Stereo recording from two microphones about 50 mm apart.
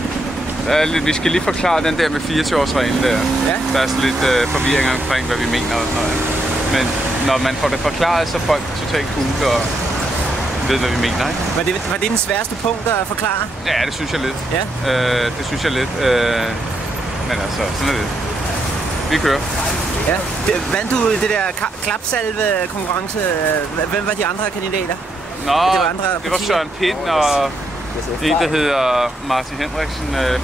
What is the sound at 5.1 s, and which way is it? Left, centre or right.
Speech, centre.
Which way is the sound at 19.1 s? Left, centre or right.
Centre.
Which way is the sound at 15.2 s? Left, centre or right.
Centre.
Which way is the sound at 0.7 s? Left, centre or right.
Centre.